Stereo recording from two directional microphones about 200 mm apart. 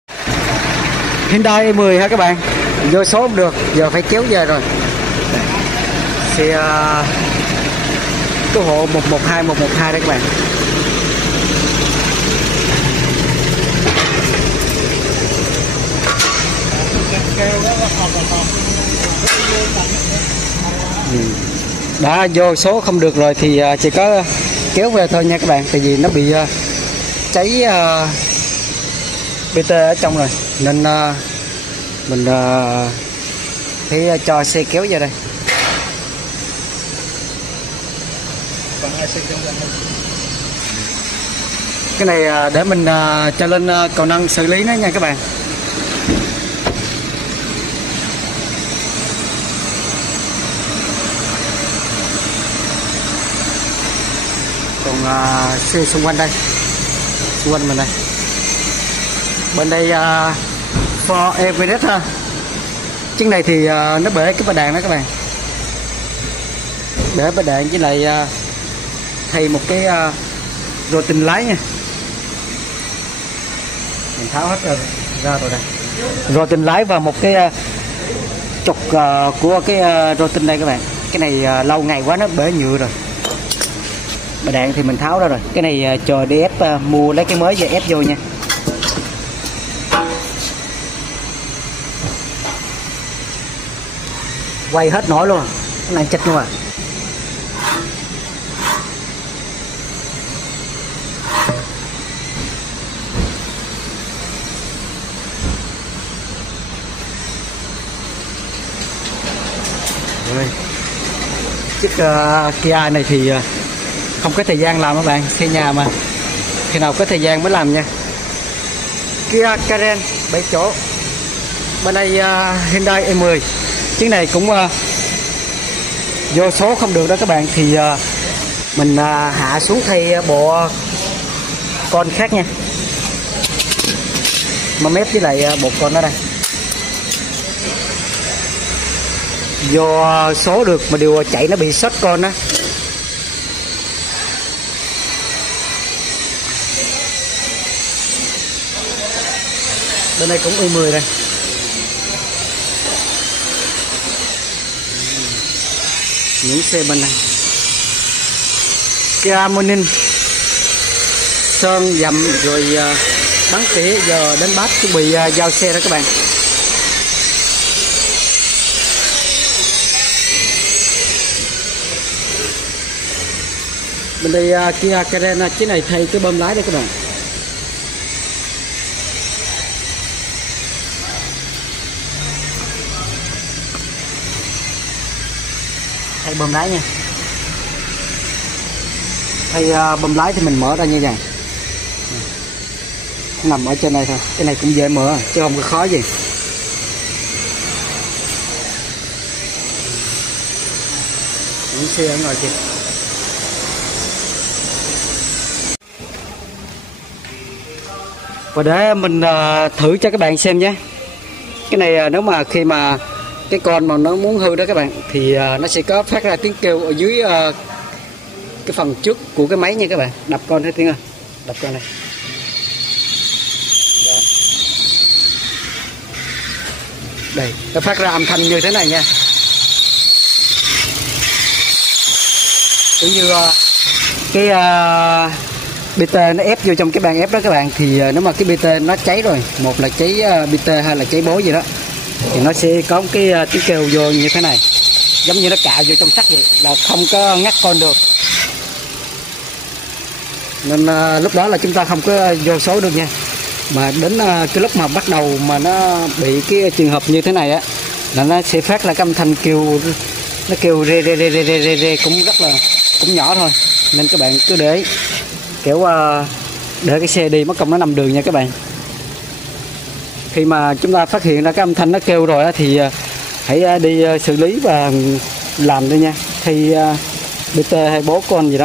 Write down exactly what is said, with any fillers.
Hyundai i mười ha các bạn. Vô số không được, giờ phải kéo về rồi. Xe uh, cứu hộ một một hai một một hai đây các bạn. Đã vô số không được rồi thì chỉ có kéo về thôi nha các bạn, tại vì nó bị cháy uh, bê tê ở trong rồi nên uh, mình uh, phải cho xe kéo về đây. Cái này để mình uh, cho lên uh, cầu nâng xử lý nó nha các bạn. Còn uh, xe xung quanh đây, xung quanh mình đây, bên đây uh, Ford Everest ha. Chiếc này thì uh, nó bể cái ba đạn đó các bạn, bể ba đạn với lại uh, thay một cái uh, rô tinh lái nha. Mình tháo hết rồi, ra rồi đây, rô tinh lái và một cái uh, trục uh, của cái uh, rô tinh đây các bạn. Cái này uh, lâu ngày quá nó bể nhựa rồi. Bà đạn thì mình tháo ra rồi. Cái này uh, chờ đi ép uh, mua lấy cái mới và ép vô nha. Quay hết nổi luôn, cái này chích luôn à. Rồi. Chiếc uh, Kia này thì uh, không có thời gian làm các bạn, xe nhà mà khi nào có thời gian mới làm nha. Kia Carens bảy chỗ. Bên đây uh, Hyundai i mười. Chiếc này cũng uh, vô số không được đó các bạn, thì uh, mình uh, hạ xuống thay bộ con khác nha. Mà mép với lại uh, bộ con ở đây. Vô số được mà điều chạy nó bị sót con á. Bên đây cũng i mười đây. Những xe bên này Kia Morning sơn dầm rồi uh, bắn tỉa, giờ đến bát chuẩn bị uh, giao xe đó các bạn. Bên đây uh, Kia Carens chiếc này thay cái bơm lái đây các bạn. Thay bơm lái nha. Thay uh, bơm lái thì mình mở ra như vậy, nằm ở trên này thôi. Cái này cũng dễ mở chứ không có khó gì. Những xe ở ngoài kìa. Và để mình uh, thử cho các bạn xem nhé. Cái này uh, nếu mà khi mà cái con mà nó muốn hư đó các bạn thì uh, nó sẽ có phát ra tiếng kêu ở dưới uh, cái phần trước của cái máy nha các bạn. Đập con thấy tiếng không? Đập con này. Đó. Đây, nó phát ra âm thanh như thế này nha. Cũng như uh, cái uh, bê tê nó ép vô trong cái bàn ép đó các bạn, thì uh, nếu mà cái bê tê nó cháy rồi, một là cháy uh, bê tê hay là cháy bố gì đó, thì nó sẽ có cái uh, tiếng kêu vô như thế này, giống như nó cạo vô trong sắt vậy, là không có ngắt con được. Nên uh, lúc đó là chúng ta không có vô số được nha. Mà đến uh, cái lúc mà bắt đầu mà nó bị cái trường hợp như thế này á, là nó sẽ phát ra cái âm thanh kêu, nó kêu rê rê rê rê rê rê, rê cũng rất là cũng nhỏ thôi. Nên các bạn cứ để kiểu uh, để cái xe đi mất công nó nằm đường nha các bạn. Khi mà chúng ta phát hiện ra cái âm thanh nó kêu rồi á, thì uh, hãy uh, đi uh, xử lý và làm đi nha, thì uh, bê tê hay bố con gì đó.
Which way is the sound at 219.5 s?
15° right (ahead or behind).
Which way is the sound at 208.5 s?
5° right (ahead or behind).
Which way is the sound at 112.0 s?
15° right (ahead or behind).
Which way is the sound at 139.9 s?
5° right (ahead or behind).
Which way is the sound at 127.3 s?
10° right (ahead or behind).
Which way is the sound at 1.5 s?
5° right (ahead or behind).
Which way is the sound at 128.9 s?
5° right (ahead or behind).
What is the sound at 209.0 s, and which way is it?
Speech, 10° right (ahead or behind).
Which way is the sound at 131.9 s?
5° right (ahead or behind).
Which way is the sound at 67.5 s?
25° right (ahead or behind).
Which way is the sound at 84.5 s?
10° right (ahead or behind).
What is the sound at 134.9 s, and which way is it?
Speech, 5° right (ahead or behind).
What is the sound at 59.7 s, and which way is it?
Speech, 20° right (ahead or behind).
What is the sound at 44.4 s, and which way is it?
Speech, 15° right (ahead or behind).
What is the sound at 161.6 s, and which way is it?
Speech, 15° right (ahead or behind).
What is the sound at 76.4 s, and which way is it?
Speech, 5° right (ahead or behind).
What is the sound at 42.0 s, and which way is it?
Speech, 10° right (ahead or behind).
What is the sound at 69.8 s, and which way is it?
Speech, 15° right (ahead or behind).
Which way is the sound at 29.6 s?
10° right (ahead or behind).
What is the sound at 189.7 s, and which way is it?
Speech, 5° right (ahead or behind).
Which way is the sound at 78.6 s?
10° right (ahead or behind).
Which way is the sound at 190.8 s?
20° right (ahead or behind).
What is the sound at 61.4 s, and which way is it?
Speech, 15° right (ahead or behind).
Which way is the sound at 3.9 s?
15° right (ahead or behind).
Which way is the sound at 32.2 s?
10° right (ahead or behind).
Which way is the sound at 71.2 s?
10° right (ahead or behind).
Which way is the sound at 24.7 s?
15° right (ahead or behind).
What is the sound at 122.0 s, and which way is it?
Speech, 15° right (ahead or behind).